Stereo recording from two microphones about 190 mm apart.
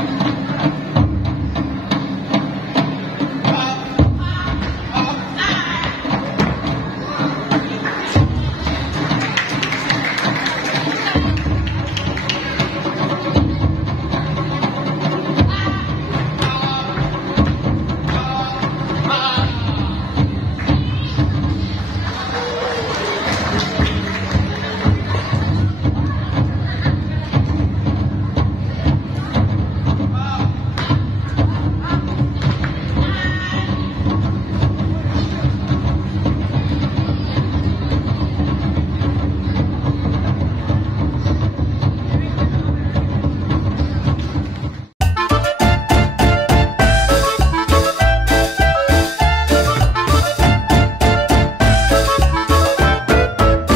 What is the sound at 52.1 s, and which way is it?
Music, 5° right (ahead or behind).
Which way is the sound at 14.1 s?
35° right (ahead or behind).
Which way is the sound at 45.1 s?
Centre (ahead or behind).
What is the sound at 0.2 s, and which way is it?
Printer, 35° right (ahead or behind).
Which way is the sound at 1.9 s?
35° right (ahead or behind).